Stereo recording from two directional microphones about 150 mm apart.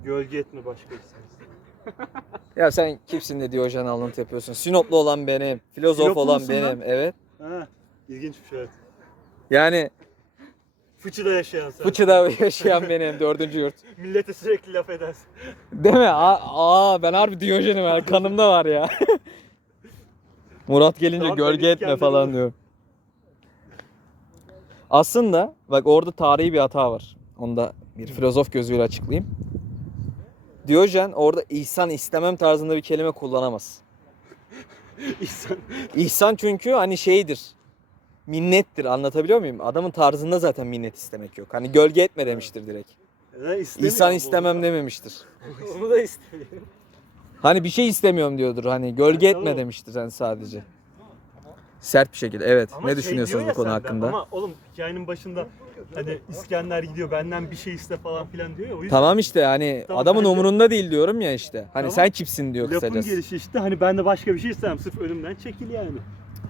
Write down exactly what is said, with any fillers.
Gölge etme başka isteriz. Ya sen kimsin de Diyojen alıntı yapıyorsun? Sinoplu olan benim, filozof Sinoplu olan benim. Lan? Evet. Ha, ilginç bir şey. Yani Fıçı'da yaşayan sen. Fıçı'da yaşayan benim, dördüncü yurt. Millete sürekli laf edersin. Değil mi? Aa, aa ben harbi Diyojen'im ya, kanımda var ya. Murat gelince tamam, gölge etme falan olur diyor. Aslında bak orada tarihi bir hata var. Onu da bir filozof gözüyle açıklayayım. Diyojen orada ihsan istemem tarzında bir kelime kullanamaz. İhsan. İhsan çünkü hani şeydir. Minnettir, anlatabiliyor muyum? Adamın tarzında zaten minnet istemek yok. Hani gölge etme demiştir direkt. İhsan istemem dememiştir. Onu da istemiyorum. Hani bir şey istemiyorum diyordur. Hani gölge etme oğlum demiştir yani sadece. Sert bir şekilde. Evet. Ama ne şey düşünüyorsunuz bu konu senden hakkında? Ama oğlum hikayenin başında hani İskender gidiyor benden bir şey iste falan filan diyor ya. O yüzden... Tamam işte hani tamam, adamın umurunda de... değil diyorum ya işte. Hani tamam, sen kimsin diyor kısacası. Lafın gelişi işte hani ben de başka bir şey istemem. Sırf önümden çekil yani.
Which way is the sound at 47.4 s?
35° left (ahead or behind).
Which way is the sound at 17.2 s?
55° left (ahead or behind).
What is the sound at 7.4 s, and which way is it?
Speech, 15° left (ahead or behind).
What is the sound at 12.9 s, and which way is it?
Speech, 40° left (ahead or behind).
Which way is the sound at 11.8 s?
35° left (ahead or behind).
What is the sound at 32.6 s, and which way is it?
Speech, 40° left (ahead or behind).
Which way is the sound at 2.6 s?
20° left (ahead or behind).